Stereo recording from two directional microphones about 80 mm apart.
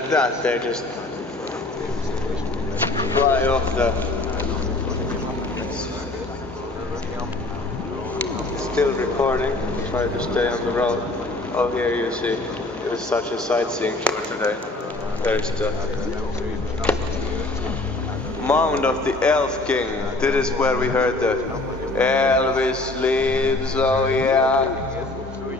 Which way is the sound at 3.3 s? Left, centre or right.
Centre.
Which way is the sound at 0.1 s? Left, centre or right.
Centre.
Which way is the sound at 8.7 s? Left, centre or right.
Left.